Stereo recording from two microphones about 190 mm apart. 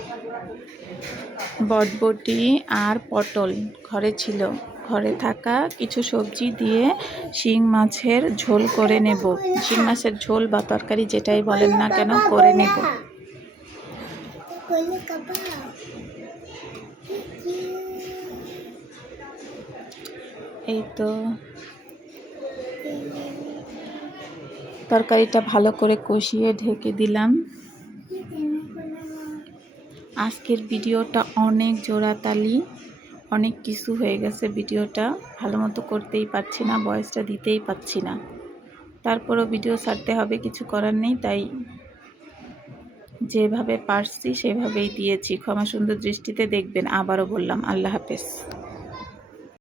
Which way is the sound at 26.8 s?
5° left (ahead or behind).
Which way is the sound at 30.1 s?
5° right (ahead or behind).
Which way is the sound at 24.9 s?
15° left (ahead or behind).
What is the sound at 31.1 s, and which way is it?
Speech, 20° right (ahead or behind).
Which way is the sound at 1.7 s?
5° left (ahead or behind).